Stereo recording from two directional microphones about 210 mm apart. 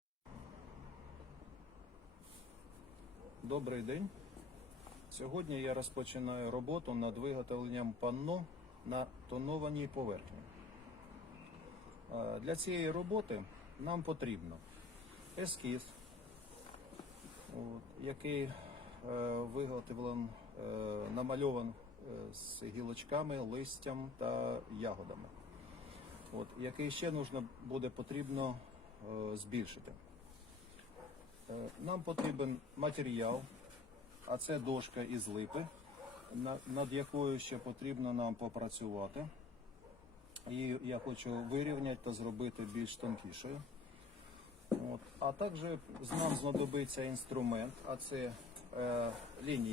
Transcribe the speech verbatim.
Добрий день. Сьогодні я розпочинаю роботу над виготовленням панно на тонованій поверхні. Для цієї роботи нам потрібно ескіз, який виготовлений, намальований з гілочками, листям та ягодами, от, який ще нужно буде потрібно збільшити. Нам потрібен матеріал, а це дошка із липи, над якою ще потрібно нам попрацювати. Її я хочу вирівняти та зробити більш тонкішою. От. А також нам знадобиться інструмент, а це е, лінійка.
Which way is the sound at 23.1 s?
25° right (ahead or behind).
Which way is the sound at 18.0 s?
25° right (ahead or behind).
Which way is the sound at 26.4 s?
25° right (ahead or behind).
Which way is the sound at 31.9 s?
25° right (ahead or behind).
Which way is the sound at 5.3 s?
30° right (ahead or behind).